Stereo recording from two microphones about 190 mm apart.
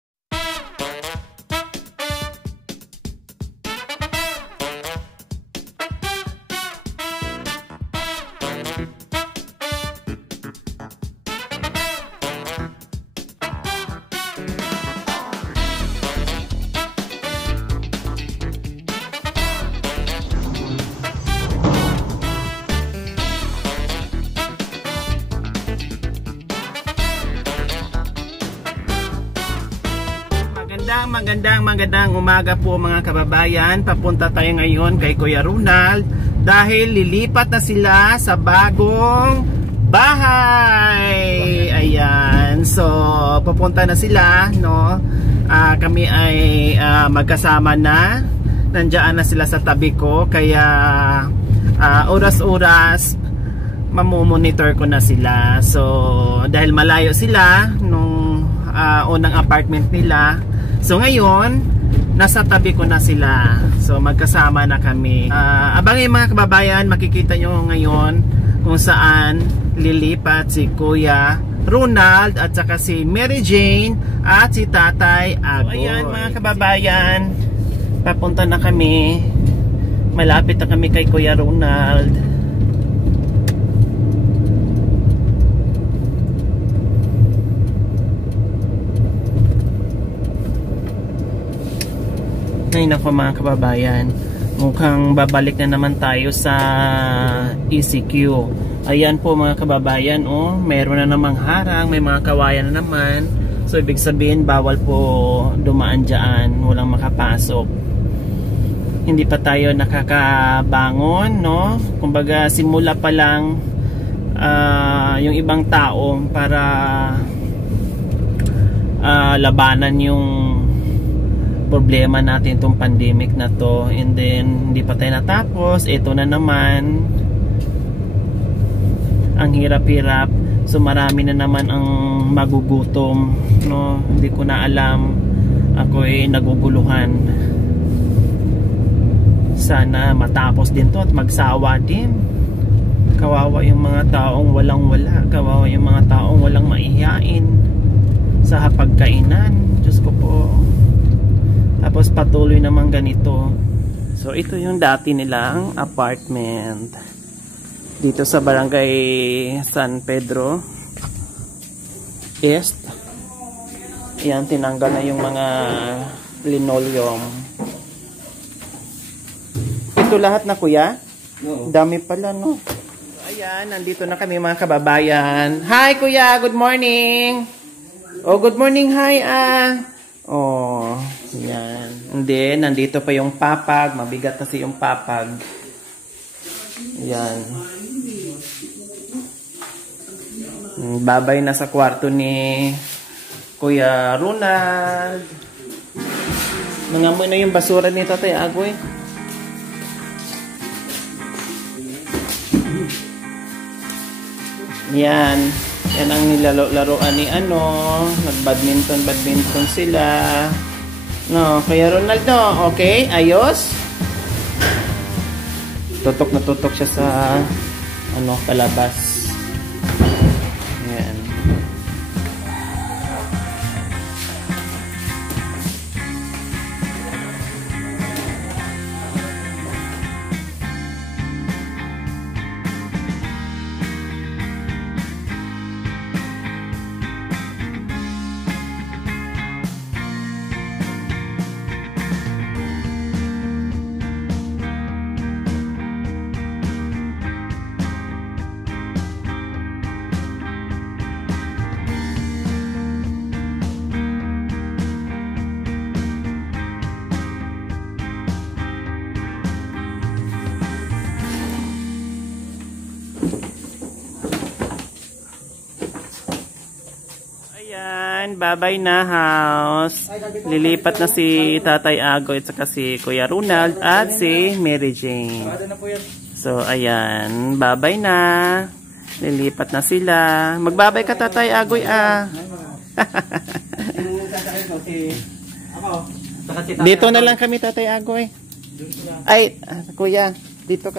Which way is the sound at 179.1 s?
10° right (ahead or behind).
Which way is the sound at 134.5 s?
Centre (ahead or behind).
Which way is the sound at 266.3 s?
Centre (ahead or behind).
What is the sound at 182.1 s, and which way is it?
Speech, centre (ahead or behind).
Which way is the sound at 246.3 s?
Centre (ahead or behind).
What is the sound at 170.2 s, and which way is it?
Speech, 10° right (ahead or behind).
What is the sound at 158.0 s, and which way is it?
Speech, 20° right (ahead or behind).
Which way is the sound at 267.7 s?
10° left (ahead or behind).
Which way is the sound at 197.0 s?
35° right (ahead or behind).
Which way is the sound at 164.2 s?
5° right (ahead or behind).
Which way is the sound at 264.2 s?
Centre (ahead or behind).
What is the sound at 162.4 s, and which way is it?
Speech, 20° right (ahead or behind).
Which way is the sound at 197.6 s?
15° right (ahead or behind).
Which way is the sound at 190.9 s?
15° right (ahead or behind).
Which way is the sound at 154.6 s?
10° right (ahead or behind).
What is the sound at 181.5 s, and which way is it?
Speech, 20° right (ahead or behind).